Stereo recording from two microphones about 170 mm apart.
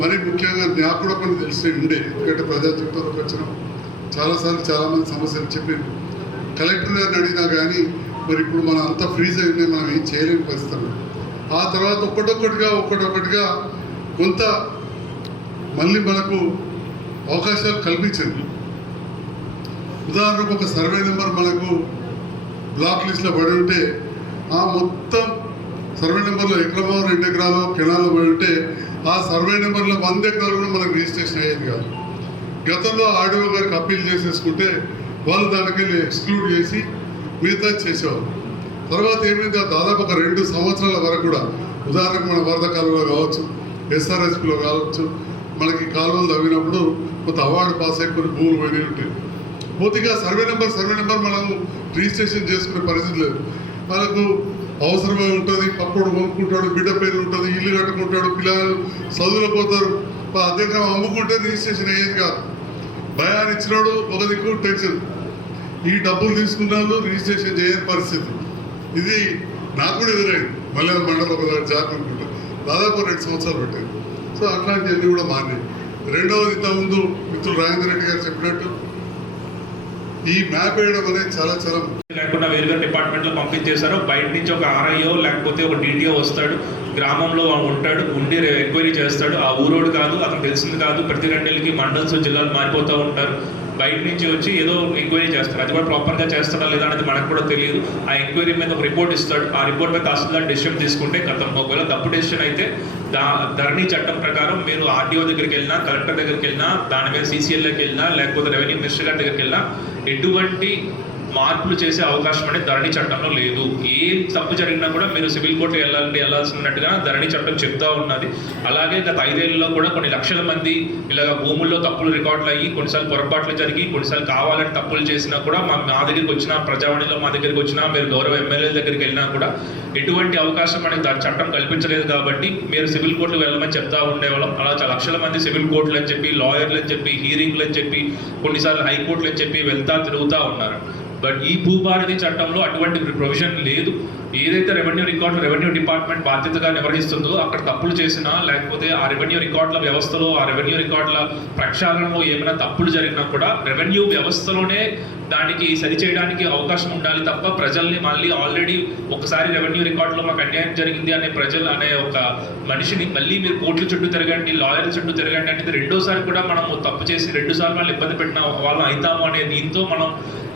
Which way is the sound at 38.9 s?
65° right (ahead or behind).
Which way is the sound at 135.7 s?
75° right (ahead or behind).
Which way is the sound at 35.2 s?
65° right (ahead or behind).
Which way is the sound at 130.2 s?
90° right.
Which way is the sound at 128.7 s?
75° right (ahead or behind).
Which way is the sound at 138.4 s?
80° right.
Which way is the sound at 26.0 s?
65° right (ahead or behind).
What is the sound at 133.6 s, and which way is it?
A man's voice, 75° right (ahead or behind).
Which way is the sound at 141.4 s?
80° right.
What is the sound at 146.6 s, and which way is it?
A man's voice, 75° right (ahead or behind).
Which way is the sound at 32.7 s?
65° right (ahead or behind).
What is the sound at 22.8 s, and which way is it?
A man's voice, 65° right (ahead or behind).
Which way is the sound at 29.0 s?
65° right (ahead or behind).